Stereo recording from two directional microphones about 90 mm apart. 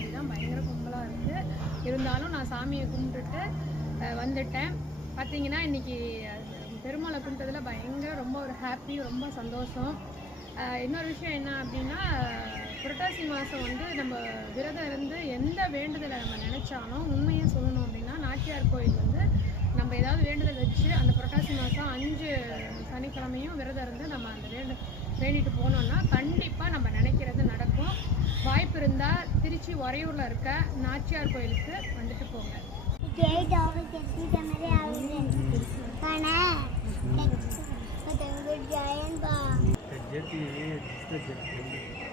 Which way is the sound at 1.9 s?
15° right (ahead or behind).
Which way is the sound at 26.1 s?
25° right (ahead or behind).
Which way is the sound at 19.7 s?
20° right (ahead or behind).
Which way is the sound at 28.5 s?
20° right (ahead or behind).